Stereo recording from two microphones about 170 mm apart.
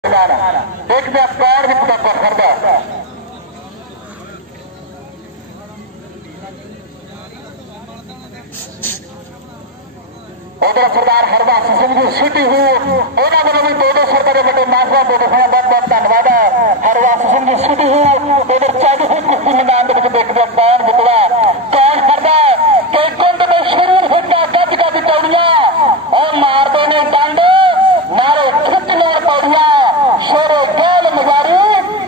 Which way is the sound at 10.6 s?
65° right (ahead or behind).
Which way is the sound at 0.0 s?
75° right (ahead or behind).